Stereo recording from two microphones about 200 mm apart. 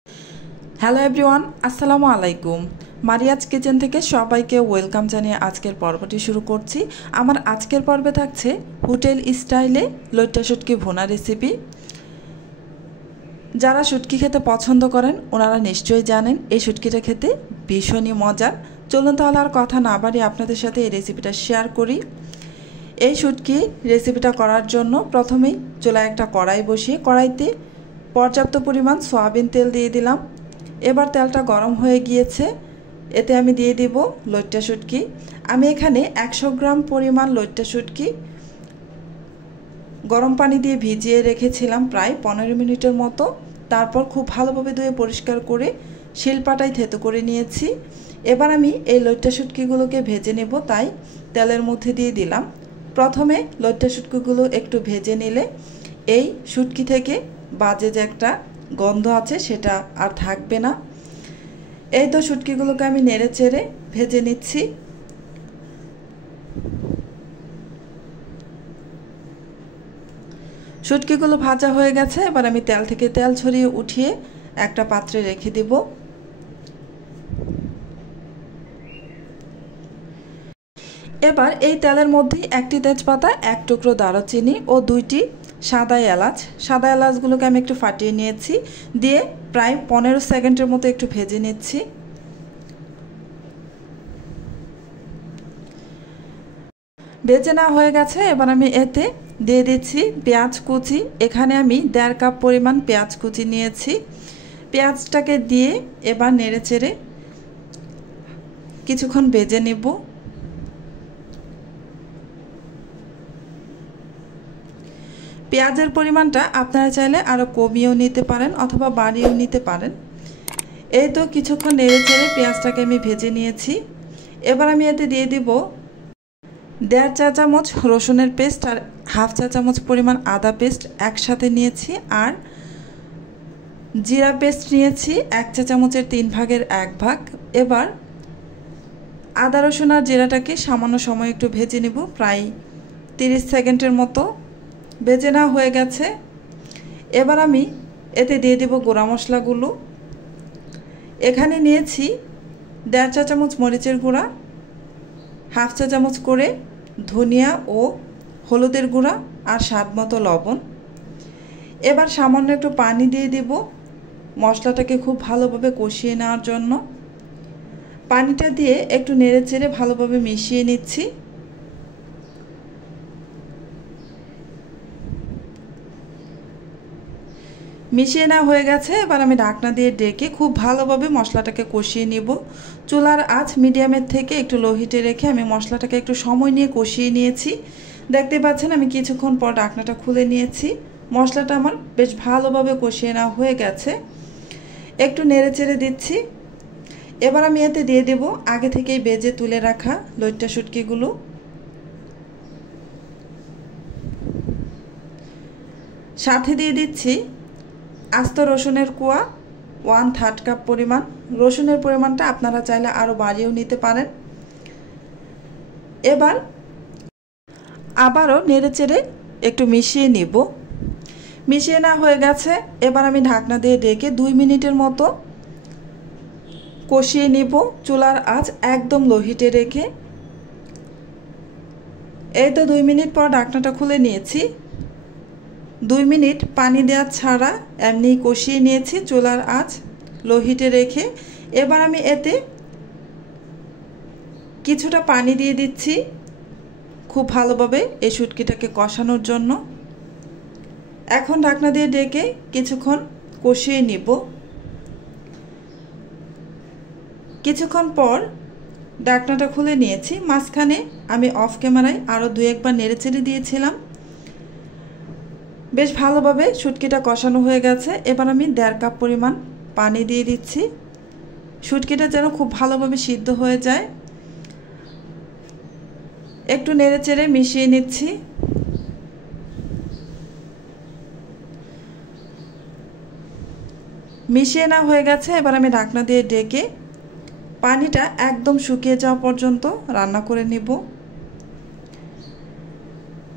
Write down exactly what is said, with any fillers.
Hello everyone, আসসালামু আলাইকুম। Mariya's kitchen থেকে সবাইকে ওয়েলকাম জানিয়ে আজকের পর্বটি শুরু করছি। আমার আজকের পর্বে থাকছে হোটেল স্টাইলে লইট্টা শুটকি ভুনা রেসিপি। যারা শুটকি খেতে পছন্দ করেন ওনারা নিশ্চয়ই জানেন এই শুটকিটা খেতে ভীষণই মজার। চলুন তাহলে আর কথা না বাড়িয়ে আপনাদের সাথে এই রেসিপিটা শেয়ার করি। এই শুটকি রেসিপিটা করার জন্য প্রথমেই চুলায় একটা কড়াই বসিয়ে কড়াইতে পর্যাপ্ত পরিমাণ সয়াবিন তেল দিয়ে দিলাম। এবার তেলটা গরম হয়ে গিয়েছে, এতে আমি দিয়ে দিব লইট্টা শুটকি। আমি এখানে একশো গ্রাম পরিমাণ লইট্টা শুটকি গরম পানি দিয়ে ভিজিয়ে রেখেছিলাম প্রায় পনেরো মিনিটের মতো। তারপর খুব ভালোভাবে ধুয়ে পরিষ্কার করে শিলপাটায় থেতো করে নিয়েছি। এবার আমি এই লইট্টা শুটকিগুলোকে ভেজে নেব, তাই তেলের মধ্যে দিয়ে দিলাম। প্রথমে লইট্টা শুটকিগুলো একটু ভেজে নিলে এই শুটকি থেকে বাজে যে একটা গন্ধ আছে সেটা আর থাকবে না। এই তো শুটকিগুলোকে আমি নেড়ে চেড়ে ভেজে নিচ্ছি। শুটকিগুলো ভাজা হয়ে গেছে, এবার আমি তেল থেকে তেল ছড়িয়ে উঠিয়ে একটা পাত্রে রেখে দেব। এবার এই তেলের মধ্যে একটি তেজপাতা, এক টুকরো দারুচিনি ও দুইটি সাদা এলাচ সাদা এলাচগুলোকে আমি একটু ফাটিয়ে নিয়েছি, দিয়ে প্রায় পনেরো সেকেন্ডের মতো একটু ভেজে নিচ্ছি। ভেজে নেওয়া হয়ে গেছে, এবার আমি এতে দিয়ে দিচ্ছি পেঁয়াজ কুচি। এখানে আমি দেড় কাপ পরিমাণ পেঁয়াজ কুচি নিয়েছি। পেঁয়াজটাকে দিয়ে এবার নেড়ে চেড়ে কিছুক্ষণ ভেজে নেব। পেঁয়াজের পরিমাণটা আপনারা চাইলে আরও কমিয়েও নিতে পারেন অথবা বাড়িয়েও নিতে পারেন। এই তো কিছুক্ষণ নেড়ে চেড়ে পেঁয়াজটাকে আমি ভেজে নিয়েছি। এবার আমি এতে দিয়ে দিব দেড় চা চামচ রসুনের পেস্ট আর হাফ চা চামচ পরিমাণ আদা পেস্ট একসাথে নিয়েছি, আর জিরা পেস্ট নিয়েছি এক চা চামচের তিন ভাগের এক ভাগ। এবার আদা রসুন আর জিরাটাকে সামান্য সময় একটু ভেজে নেব, প্রায় তিরিশ সেকেন্ডের মতো ভেজে নেওয়া হয়ে গেছে। এবার আমি এতে দিয়ে দেব গুঁড়া মশলাগুলো। এখানে নিয়েছি দেড় চা চামচ মরিচের গুঁড়া, হাফ চা চামচ করে ধনিয়া ও হলুদের গুঁড়া আর স্বাদ মতো লবণ। এবার সামান্য একটু পানি দিয়ে দেব মশলাটাকে খুব ভালোভাবে কষিয়ে নেওয়ার জন্য। পানিটা দিয়ে একটু নেড়ে চেড়ে ভালোভাবে মিশিয়ে নিচ্ছি। মিশিয়ে নেওয়া হয়ে গেছে, এবার আমি ঢাকনা দিয়ে ডেকে খুব ভালোভাবে মশলাটাকে কষিয়ে নিব। চুলার আঁচ মিডিয়ামের থেকে একটু লো হিটে রেখে আমি মশলাটাকে একটু সময় নিয়ে কষিয়ে নিয়েছি। দেখতে পাচ্ছেন আমি কিছুক্ষণ পর ঢাকনাটা খুলে নিয়েছি। মশলাটা আমার বেশ ভালোভাবে কষিয়ে নেওয়া হয়ে গেছে, একটু নেড়ে চেড়ে দিচ্ছি। এবার আমি এতে দিয়ে দেব আগে থেকেই ভেজে তুলে রাখা লইট্টা শুটকিগুলো। সাথে দিয়ে দিচ্ছি আস্ত রসুনের কোয়া ওয়ান থার্ড কাপ পরিমাণ। রসুনের পরিমাণটা আপনারা চাইলে আরও বাড়িয়েও নিতে পারেন। এবার আবারও নেড়ে চেড়ে একটু মিশিয়ে নিব। মিশিয়ে নেওয়া হয়ে গেছে, এবার আমি ঢাকনা দিয়ে ডেকে দুই মিনিটের মতো কষিয়ে নিব, চুলার আঁচ একদম লো হিটে রেখে। এই তো দুই মিনিট পর ঢাকনাটা খুলে নিয়েছি। দুই মিনিট পানি দেওয়া ছাড়া এমনি কষিয়ে নিয়েছি চুলার আঁচ লো হিটে রেখে। এবার আমি এতে কিছুটা পানি দিয়ে দিচ্ছি খুব ভালোভাবে এই শুটকিটাকে কষানোর জন্য। এখন ঢাকনা দিয়ে ডেকে কিছুক্ষণ কষিয়ে নিব। কিছুক্ষণ পর ঢাকনাটা খুলে নিয়েছি। মাঝখানে আমি অফ ক্যামেরায় আরও দু একবার নেড়ে চেড়ে দিয়েছিলাম। বেশ ভালোভাবে শুটকিটা কষানো হয়ে গেছে। এবার আমি দেড় কাপ পরিমাণ পানি দিয়ে দিচ্ছি, শুটকিটা যেন খুব ভালোভাবে সিদ্ধ হয়ে যায়। একটু নেড়ে চেড়ে মিশিয়ে নিচ্ছি। মিশিয়ে না হয়ে গেছে, এবার আমি ঢাকনা দিয়ে ডেকে পানিটা একদম শুকিয়ে যাওয়া পর্যন্ত রান্না করে নিব।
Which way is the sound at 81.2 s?
55° right (ahead or behind).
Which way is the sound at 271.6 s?
50° right (ahead or behind).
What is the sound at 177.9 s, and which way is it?
A woman's voice, 50° right (ahead or behind).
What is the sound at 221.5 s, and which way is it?
A woman's voice, 55° right (ahead or behind).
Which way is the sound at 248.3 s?
50° right (ahead or behind).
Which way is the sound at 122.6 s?
50° right (ahead or behind).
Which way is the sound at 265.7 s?
40° right (ahead or behind).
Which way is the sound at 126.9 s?
55° right (ahead or behind).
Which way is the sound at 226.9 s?
50° right (ahead or behind).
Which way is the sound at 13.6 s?
55° right (ahead or behind).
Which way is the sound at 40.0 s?
50° right (ahead or behind).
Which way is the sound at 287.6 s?
50° right (ahead or behind).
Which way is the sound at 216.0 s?
50° right (ahead or behind).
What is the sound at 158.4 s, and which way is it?
A woman's voice, 50° right (ahead or behind).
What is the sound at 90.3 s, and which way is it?
A woman's voice, 50° right (ahead or behind).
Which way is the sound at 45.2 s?
50° right (ahead or behind).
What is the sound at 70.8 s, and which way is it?
A woman's voice, 50° right (ahead or behind).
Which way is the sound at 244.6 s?
50° right (ahead or behind).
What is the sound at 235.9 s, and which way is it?
A woman's voice, 45° right (ahead or behind).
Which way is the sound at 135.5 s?
55° right (ahead or behind).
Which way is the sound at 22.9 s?
55° right (ahead or behind).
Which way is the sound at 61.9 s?
45° right (ahead or behind).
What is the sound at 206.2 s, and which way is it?
A woman's voice, 45° right (ahead or behind).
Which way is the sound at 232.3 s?
45° right (ahead or behind).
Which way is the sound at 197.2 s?
40° right (ahead or behind).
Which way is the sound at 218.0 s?
55° right (ahead or behind).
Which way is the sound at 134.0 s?
50° right (ahead or behind).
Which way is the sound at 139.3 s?
55° right (ahead or behind).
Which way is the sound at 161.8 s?
45° right (ahead or behind).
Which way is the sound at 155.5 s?
45° right (ahead or behind).